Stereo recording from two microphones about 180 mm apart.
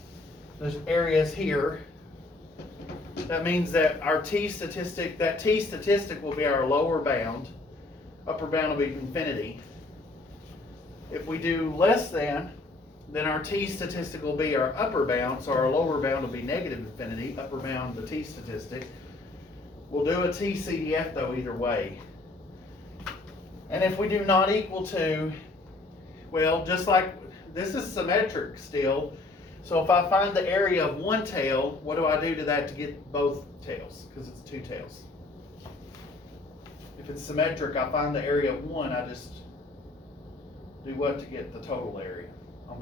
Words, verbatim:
there's areas here. That means that our t statistic, that t statistic will be our lower bound. Upper bound will be infinity. If we do less than, then our t statistic will be our upper bound, so our lower bound will be negative infinity, upper bound the t statistic. We'll do a t C D F though either way. And if we do not equal to, well, just like, this is symmetric still, so if I find the area of one tail, what do I do to that to get both tails? Because it's two tails. If it's symmetric, I find the area of one, I just do what to get the total area?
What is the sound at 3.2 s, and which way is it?
Speech, 10° left (ahead or behind).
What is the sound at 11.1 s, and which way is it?
Speech, 10° left (ahead or behind).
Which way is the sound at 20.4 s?
20° left (ahead or behind).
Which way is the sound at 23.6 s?
15° left (ahead or behind).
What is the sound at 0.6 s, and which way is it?
Speech, centre (ahead or behind).